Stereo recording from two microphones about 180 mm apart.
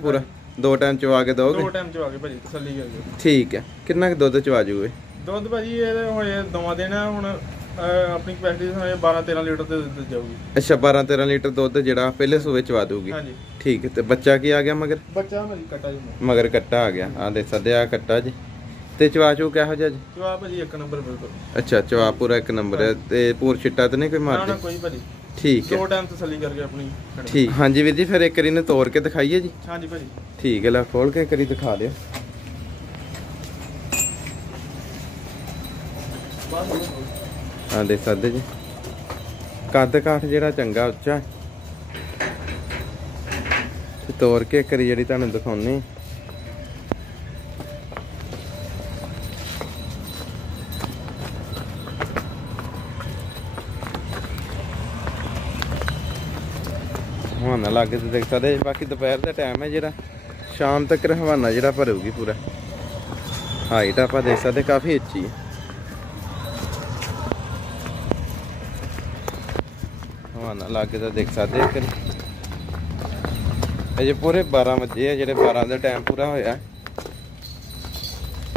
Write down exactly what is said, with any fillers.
पूरा दो टाइम चवा के दोगे? दो टाइम चवा के भाजी तसल्ली करियो। ठीक है, कितना क दुध चवा जूगे? दुध भाजी ये होए दोवां दिन हुण अपनी कैपेसिटी बारह तेरह लीटर ते दुध जाऊगी। अच्छा, बारह तेरह लीटर दुध जेड़ा पहले सूबे चवा दूगी। हां जी ठीक है। ते बच्चा की आ गया मगर? बच्चा भाजी कट्टा जी मगर कट्टा आ गया। आ दे सदया कट्टा जी। ते चवा चू क्या हो जा जी? चवा भाजी एक नंबर बिल्कुल। अच्छा, चवा पूरा एक नंबर है। ते पूर छिट्टा ते नहीं कोई मार दे? ना कोई भाजी। ठीक है, दो टाइम तसल्ली करके अपनी। ठीक। हां जी वीर जी, फिर एक करी ने तोड़ के दिखाइए जी। हां जी भाजी ठीक है, ला खोल के करी दिखा दे। हाँ देख सकते जी, कद काठ जेड़ा चंगा उच्चा तोड़ के करी जी तुहानू दिखाने। हवाना लागे तो देख सकते। बाकी दोपहर का टाइम है जेड़ा, शाम तक हवाना जेड़ा भरूगी पूरा। हाइट आप देख सकते काफ़ी अच्छी है। हवाना लागे तो देख सकते। अजे पूरे बारह बजे है, जेडे बारह का टाइम पूरा होया।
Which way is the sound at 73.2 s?
5° left (ahead or behind).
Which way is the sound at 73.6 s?
5° left (ahead or behind).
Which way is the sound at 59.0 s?
10° left (ahead or behind).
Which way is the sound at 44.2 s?
5° left (ahead or behind).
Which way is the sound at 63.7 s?
Centre (ahead or behind).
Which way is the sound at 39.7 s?
10° left (ahead or behind).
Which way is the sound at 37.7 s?
5° left (ahead or behind).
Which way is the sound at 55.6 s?
30° left (ahead or behind).